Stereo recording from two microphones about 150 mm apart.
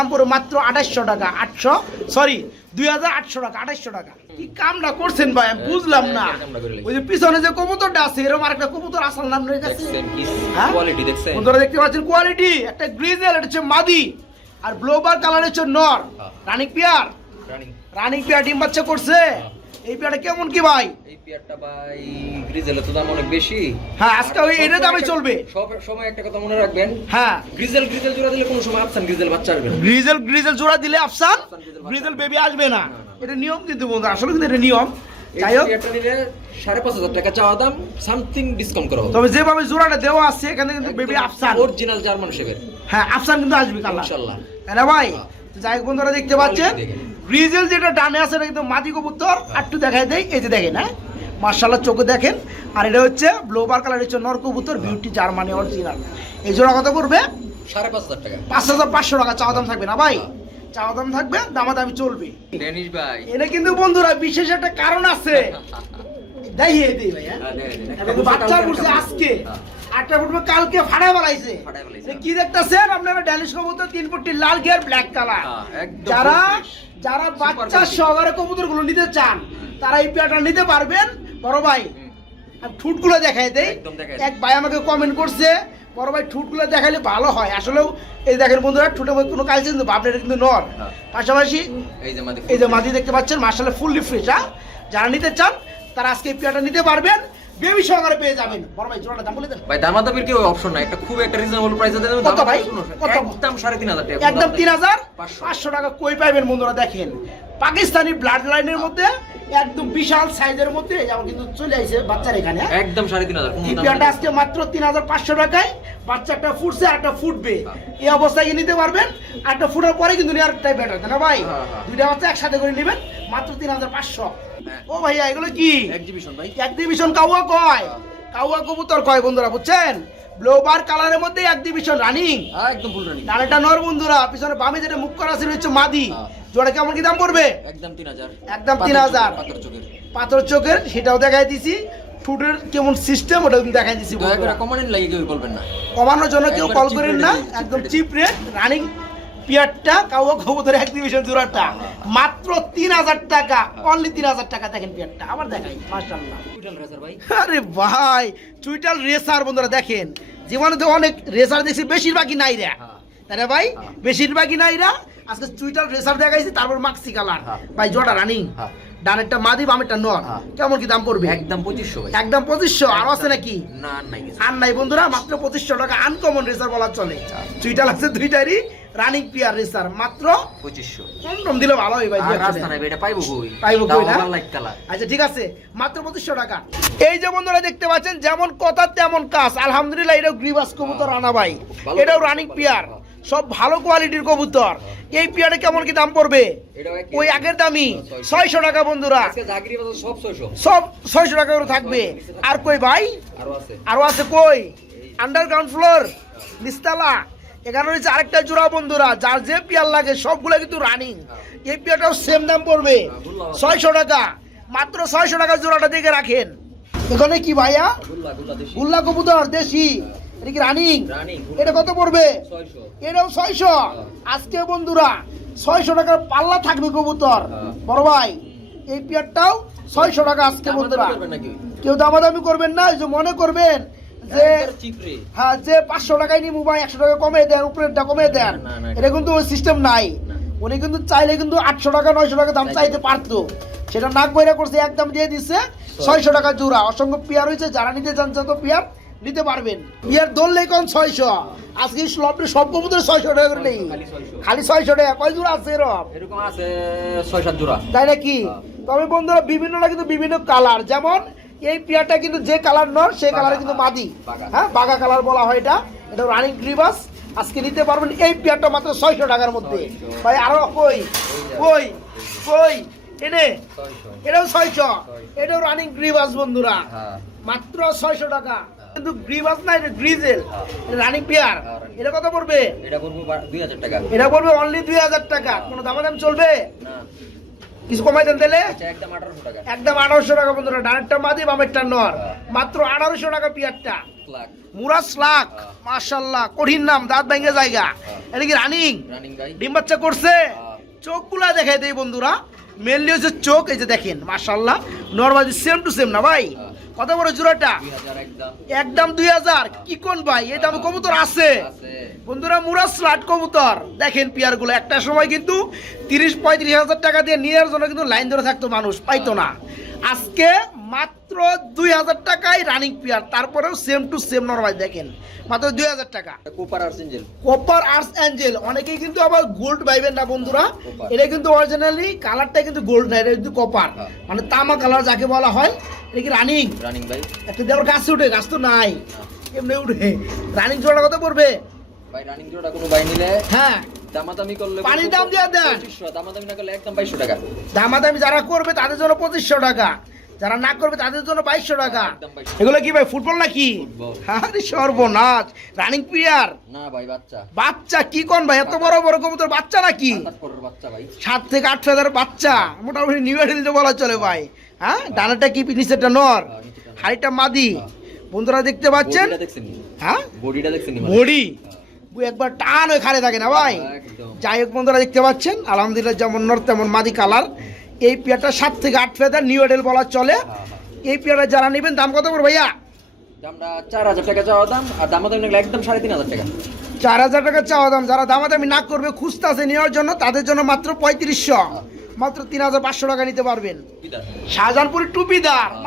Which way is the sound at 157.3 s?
10° left (ahead or behind).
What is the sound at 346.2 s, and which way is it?
Speech, 35° right (ahead or behind).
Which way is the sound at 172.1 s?
10° left (ahead or behind).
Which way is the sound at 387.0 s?
5° left (ahead or behind).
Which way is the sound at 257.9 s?
20° left (ahead or behind).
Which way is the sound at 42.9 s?
10° right (ahead or behind).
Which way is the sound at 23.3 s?
90° right.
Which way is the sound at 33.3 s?
30° right (ahead or behind).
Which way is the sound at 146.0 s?
Centre (ahead or behind).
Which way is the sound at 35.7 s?
90° right.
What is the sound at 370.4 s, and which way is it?
Speech, 65° right (ahead or behind).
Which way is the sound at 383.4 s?
60° right (ahead or behind).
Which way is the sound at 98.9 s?
10° left (ahead or behind).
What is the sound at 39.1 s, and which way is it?
A man's voice, 10° right (ahead or behind).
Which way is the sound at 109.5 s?
35° left (ahead or behind).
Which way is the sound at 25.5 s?
90° right.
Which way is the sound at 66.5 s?
25° left (ahead or behind).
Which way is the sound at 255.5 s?
15° left (ahead or behind).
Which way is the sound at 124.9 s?
Centre (ahead or behind).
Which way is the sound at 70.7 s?
30° left (ahead or behind).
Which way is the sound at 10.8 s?
55° right (ahead or behind).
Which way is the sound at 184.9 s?
15° left (ahead or behind).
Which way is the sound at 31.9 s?
40° right (ahead or behind).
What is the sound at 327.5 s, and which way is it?
A woman's voice, 30° left (ahead or behind).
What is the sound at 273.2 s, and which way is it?
Speech, 10° left (ahead or behind).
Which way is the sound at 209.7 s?
25° right (ahead or behind).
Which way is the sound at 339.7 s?
25° left (ahead or behind).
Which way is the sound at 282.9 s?
50° right (ahead or behind).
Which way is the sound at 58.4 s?
Centre (ahead or behind).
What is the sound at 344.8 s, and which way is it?
A woman's voice, 30° left (ahead or behind).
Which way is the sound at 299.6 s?
10° right (ahead or behind).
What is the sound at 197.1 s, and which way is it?
A man's voice, 10° right (ahead or behind).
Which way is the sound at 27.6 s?
90° right.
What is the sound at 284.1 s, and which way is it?
Speech, 10° left (ahead or behind).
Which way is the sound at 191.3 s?
10° right (ahead or behind).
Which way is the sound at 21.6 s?
90° right.